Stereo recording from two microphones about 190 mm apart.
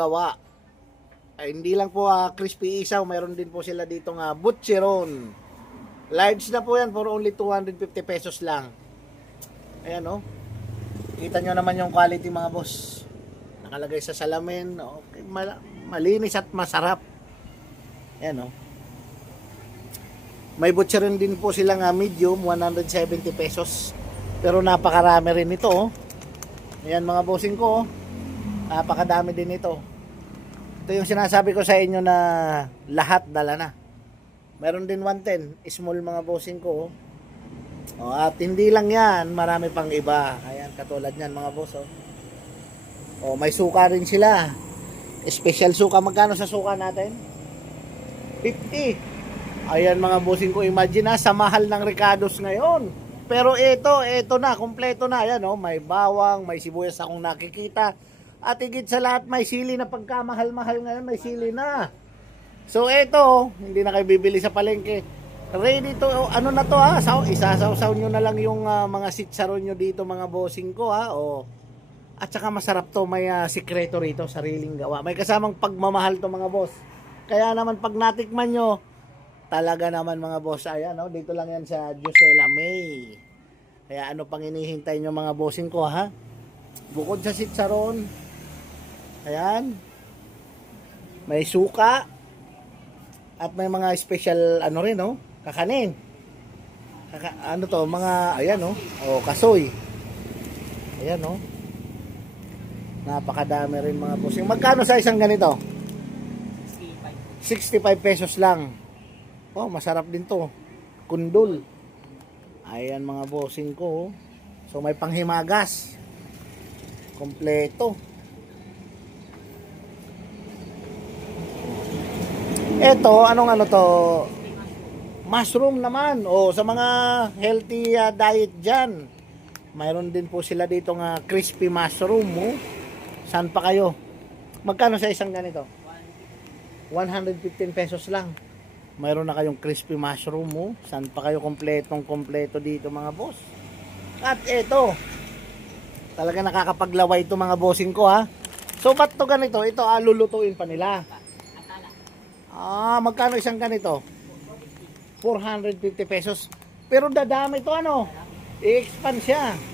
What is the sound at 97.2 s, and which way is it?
Speech, 10° right (ahead or behind).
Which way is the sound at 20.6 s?
Centre (ahead or behind).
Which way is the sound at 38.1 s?
Centre (ahead or behind).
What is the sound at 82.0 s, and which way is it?
Speech, 5° right (ahead or behind).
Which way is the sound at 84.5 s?
15° right (ahead or behind).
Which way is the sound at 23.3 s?
15° right (ahead or behind).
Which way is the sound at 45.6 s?
25° right (ahead or behind).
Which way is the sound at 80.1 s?
15° right (ahead or behind).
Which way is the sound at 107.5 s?
10° right (ahead or behind).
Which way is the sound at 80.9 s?
10° left (ahead or behind).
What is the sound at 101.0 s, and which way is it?
Speech, 10° right (ahead or behind).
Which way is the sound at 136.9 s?
10° left (ahead or behind).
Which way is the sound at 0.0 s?
5° left (ahead or behind).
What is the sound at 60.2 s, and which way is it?
Speech, 15° left (ahead or behind).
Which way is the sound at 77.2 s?
Centre (ahead or behind).